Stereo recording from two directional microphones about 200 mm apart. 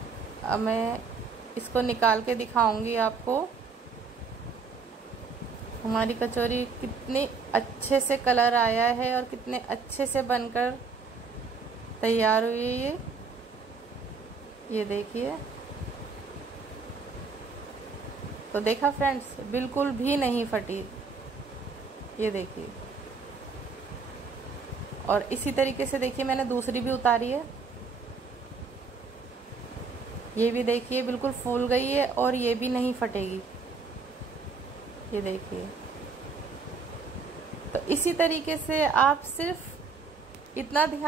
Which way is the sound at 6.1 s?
10° left (ahead or behind).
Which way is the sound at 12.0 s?
10° left (ahead or behind).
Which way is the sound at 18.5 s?
10° left (ahead or behind).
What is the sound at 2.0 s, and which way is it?
A woman's voice, 5° left (ahead or behind).